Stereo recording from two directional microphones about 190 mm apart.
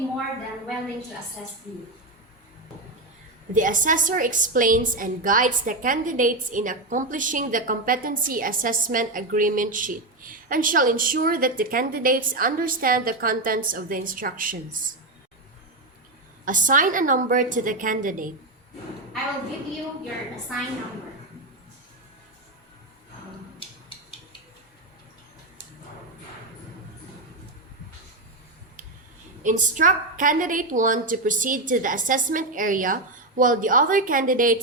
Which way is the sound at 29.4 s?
40° right (ahead or behind).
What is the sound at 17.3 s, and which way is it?
A woman's voice, 45° right (ahead or behind).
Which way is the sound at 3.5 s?
45° right (ahead or behind).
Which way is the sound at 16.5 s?
45° right (ahead or behind).